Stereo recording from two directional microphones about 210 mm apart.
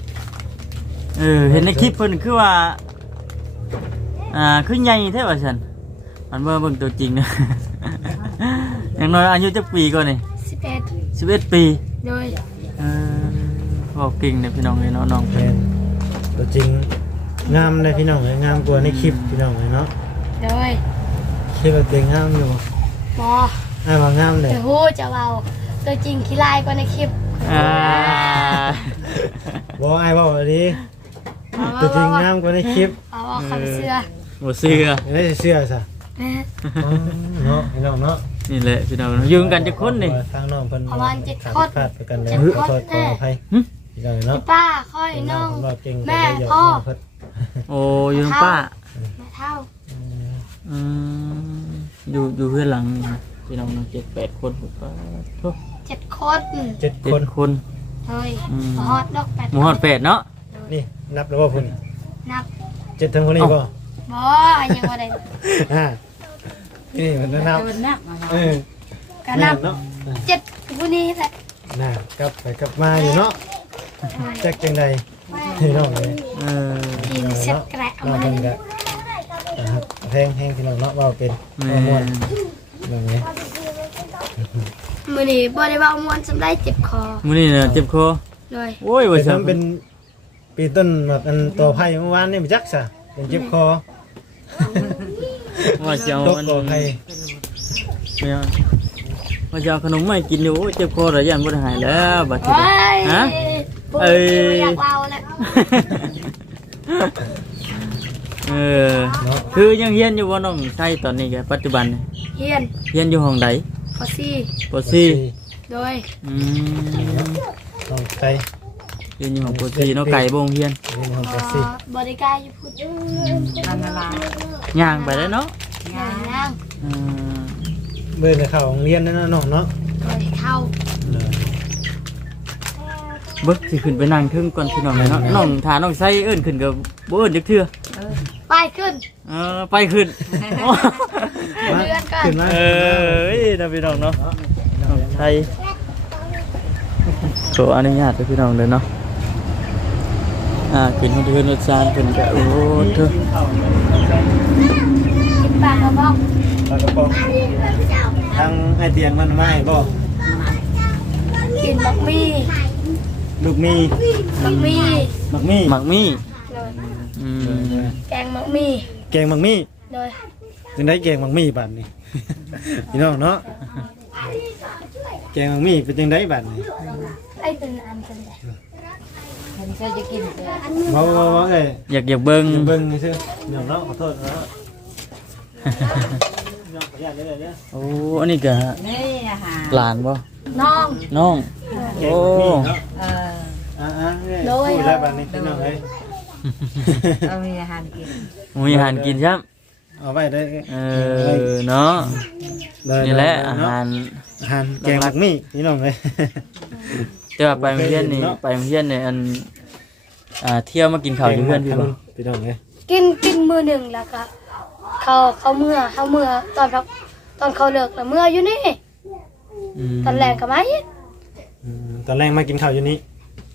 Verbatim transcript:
เออเห็นในคลิปเพิ่นคือว่าอ่าคือใหญ่แท้ว่าซั่นมันเบิ่งเบิ่งตัวจริงนะอย่างน้อยอายุจักปีก่อนนี่สิบเอ็ด สิบเอ็ดปีโดยเออพอเก่งเด้อพี่น้องเอ้ยเนาะน้องเป็นตัวจริงงามเลยพี่น้องเอ้ยงามกว่าในคลิปพี่น้องเอ้ยเนาะโดยคิดว่าตัวงามอยู่บ่อ้ายว่างามเด้โอ้จะเว้าตัวจริงขี้ลายกว่าในคลิปอ่าบ่อ้ายเว้าดิตัวจริงงามกว่าในคลิปเอาคำเสื้อบ่เสื้อได้เสื้อซะเนาะพี่น้องเนาะนี่แหละพี่น้องยืมกันจักคนนี่ทางน้องเพิ่นประมาณเจ็ดคนขาดไปกันเลยขอขออภัยพี่น้องเนาะป้าค่อยน้องแม่พ่อโอ้ยืมป้าแม่เฒ่าอืมอยู่อยู่เพื่อนหลังนี่นะพี่น้องเจ็ดแปดคนป้าโธ่เจ็ดคนเจ็ดคนคนเฮ้ยฮอดดอกแปดฮอดแปดเนาะนี่นับแล้วบ่พุ่นนับเจ็ดทั้งคนนี้บ่บ่ยังบ่ได้อ่านี่มันนับเออก็นับเจ็ดผู้นี้แหละน่ะกลับไปกลับมาอยู่เนาะแจ็คจังใดพี่น้องเลยเออกินเสร็จแกะออกมานะครับแพงแห้งพี่น้องเนาะว่าเป็นว่าม้วนแบบนี้มื้อนี้บ่ได้ว่าม้วนสำได้เจ็บคอมื้อนี้น่ะเจ็บคอเลยโอ้ยว่าซั่นเป็นปีต้นแบบอันต่อไผ่เมื่อวานนี่บ่จักซะเป็นเจ็บคอว่าจะเอาอันไผ่แม่ว่าจะเอาขนมมากินอยู่เจ็บคอแล้วยันบ่ได้หายแล้วบัดนี้ฮะเอ้ยอยากเว้าแล้วเออคือยังเรียนอยู่บ่น้องใส่ตอนนี้แกปัจจุบันเรียนเรียนอยู่ห้องใดป.สี่ ป.สี่โดยอืมห้องไกลเรียนอยู่ห้องป.สี่เนาะไกลบ่โรงเรียนเรียนห้องป.สี่บ่ได้ไกลอยู่พุ่นอันละย่างไปแล้วเนาะย่างย่างอืมเบิ่งเข้าโรงเรียนนั่นน้องเนาะบ่ได้เข้าเบิ่งสิขึ้นไปนั่งถึงก่อนพี่น้องเนาะน้องถ้าน้องใส่เอิ้นขึ้นก็บ่เอิ้นจักเทื่อไปขึ้นเออไปขึ้นขึ้นมาเออนะพี่น้องเนาะใส่ขออนุญาตพี่น้องเลยเนาะอ่าขึ้นห้องเรียนอาจารย์ขึ้นก็โอ้เถอะปากกระป๋องปากกระป๋องทางไอเตียนมันไม่บ่กินมักมี่ลูกมีมักมี่มักมี่มักมี่แกงมักมี่แกงมักมี่เลยจึงได้แกงมักมี่บัดนี้พี่น้องเนาะแกงมักมี่เป็นจึงได้บัดนี้ไอ้เป็นอันเป็นไงฉันเคยจะกินเลยว้าวว้าวเลยอยากอยากเบิ้งเบิ้งนี่ซื่อเดี๋ยวเนาะขอโทษนะโอ้อันนี้ก็หลานบ่น้องน้องโอ้เอออ่าอ่าโดยแล้วบัดนี้พี่น้องเอ้ยเอามีอาหารกินมีอาหารกินใช่ไหมเอาไว้ได้เออเนาะนี่แหละอาหารอาหารแกงหมักมี่นี่น้องเลยจะไปโรงเรียนนี่ไปโรงเรียนเนี่ยอันอ่าเที่ยวมากินข้าวอยู่เพื่อนพี่น้องพี่น้องเลยกินกินมื้อหนึ่งแล้วก็เขาเขาเมื่อเขาเมื่อตอนครับตอนเขาเลิกแล้วเมื่ออยู่นี่ตอนแรงกับไหมตอนแรงมากินข้าวอยู่นี่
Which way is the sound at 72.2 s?
55° left (ahead or behind).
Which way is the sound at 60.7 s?
45° left (ahead or behind).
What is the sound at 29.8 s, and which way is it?
Speech, 55° left (ahead or behind).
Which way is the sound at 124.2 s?
Centre (ahead or behind).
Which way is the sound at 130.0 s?
5° right (ahead or behind).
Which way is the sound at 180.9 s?
55° left (ahead or behind).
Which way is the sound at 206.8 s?
45° left (ahead or behind).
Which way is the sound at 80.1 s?
50° left (ahead or behind).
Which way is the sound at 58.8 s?
5° right (ahead or behind).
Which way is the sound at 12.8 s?
10° right (ahead or behind).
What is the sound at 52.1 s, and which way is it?
Speech, centre (ahead or behind).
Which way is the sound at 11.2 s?
15° right (ahead or behind).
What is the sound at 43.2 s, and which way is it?
Speech, 50° left (ahead or behind).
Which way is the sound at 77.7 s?
Centre (ahead or behind).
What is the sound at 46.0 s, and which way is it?
Speech, 5° right (ahead or behind).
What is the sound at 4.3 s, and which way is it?
Speech, 15° right (ahead or behind).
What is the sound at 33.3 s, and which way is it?
Speech, centre (ahead or behind).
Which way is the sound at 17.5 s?
55° left (ahead or behind).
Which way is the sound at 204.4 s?
40° left (ahead or behind).